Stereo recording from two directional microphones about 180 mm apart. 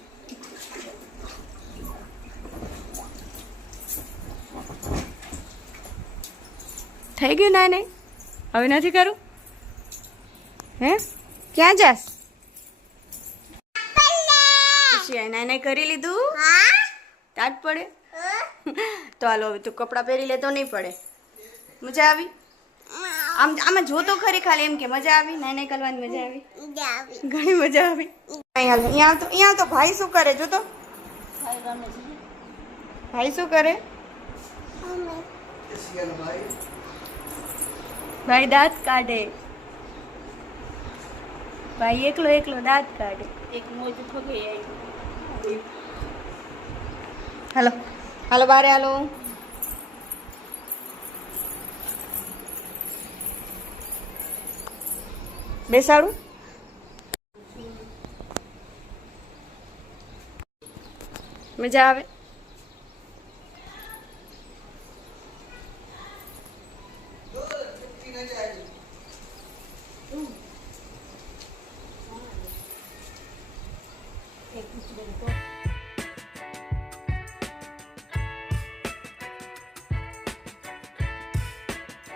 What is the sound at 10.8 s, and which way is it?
A woman's voice, 10° right (ahead or behind).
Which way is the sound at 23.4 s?
5° left (ahead or behind).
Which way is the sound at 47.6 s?
15° right (ahead or behind).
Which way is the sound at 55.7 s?
10° right (ahead or behind).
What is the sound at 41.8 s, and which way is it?
A woman's voice, 10° right (ahead or behind).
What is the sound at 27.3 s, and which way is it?
A woman's voice, 10° left (ahead or behind).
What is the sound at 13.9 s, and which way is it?
Child singing, 20° right (ahead or behind).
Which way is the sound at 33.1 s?
5° right (ahead or behind).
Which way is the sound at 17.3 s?
Centre (ahead or behind).